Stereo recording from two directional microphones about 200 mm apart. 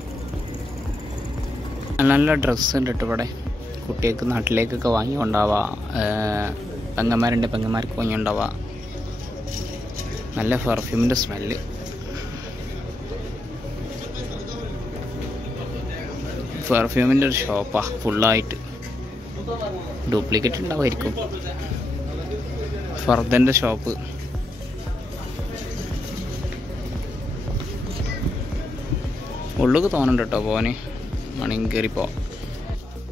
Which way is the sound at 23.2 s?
10° right (ahead or behind).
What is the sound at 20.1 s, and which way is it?
Speech, 20° right (ahead or behind).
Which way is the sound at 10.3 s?
10° right (ahead or behind).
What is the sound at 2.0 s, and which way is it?
Speech, 10° right (ahead or behind).